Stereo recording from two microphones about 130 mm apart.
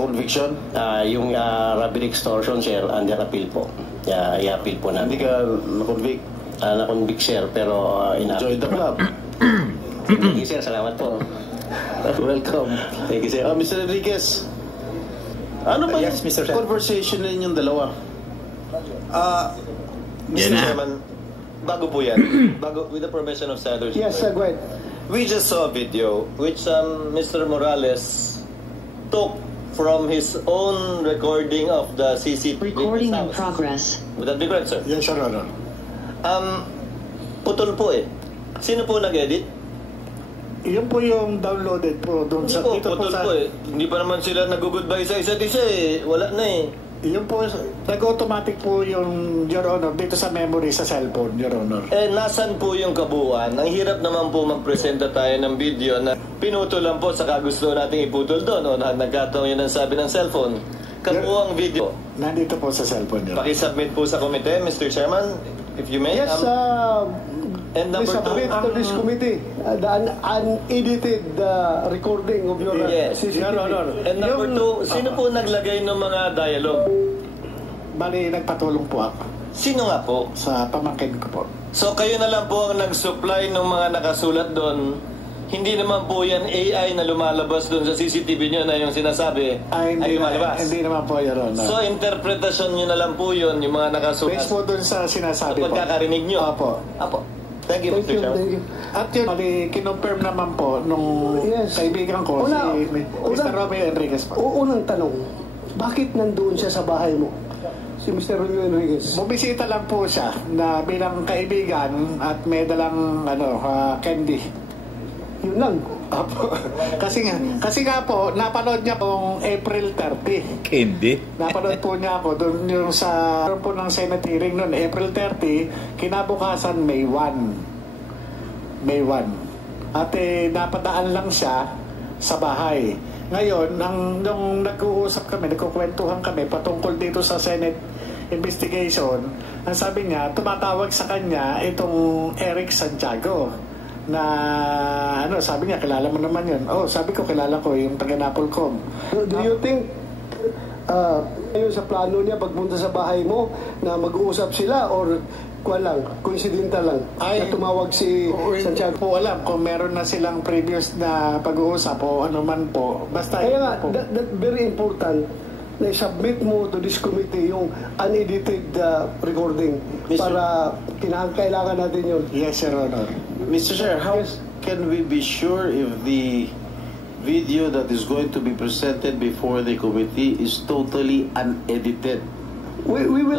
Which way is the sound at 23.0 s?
5° left (ahead or behind).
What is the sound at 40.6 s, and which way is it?
Speech, 5° left (ahead or behind).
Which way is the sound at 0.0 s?
5° left (ahead or behind).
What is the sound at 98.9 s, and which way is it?
A man's voice, centre (ahead or behind).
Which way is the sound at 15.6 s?
5° left (ahead or behind).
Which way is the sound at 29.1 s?
10° left (ahead or behind).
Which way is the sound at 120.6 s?
10° right (ahead or behind).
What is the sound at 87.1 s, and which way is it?
A man's voice, 10° left (ahead or behind).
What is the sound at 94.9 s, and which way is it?
A woman's voice, 15° left (ahead or behind).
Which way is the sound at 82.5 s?
10° left (ahead or behind).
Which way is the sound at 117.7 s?
5° right (ahead or behind).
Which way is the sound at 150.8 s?
15° left (ahead or behind).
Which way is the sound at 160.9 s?
15° left (ahead or behind).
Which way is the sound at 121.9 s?
15° left (ahead or behind).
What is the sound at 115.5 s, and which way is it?
Speech, 15° left (ahead or behind).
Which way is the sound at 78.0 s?
5° left (ahead or behind).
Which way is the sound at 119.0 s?
15° left (ahead or behind).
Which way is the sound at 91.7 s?
10° left (ahead or behind).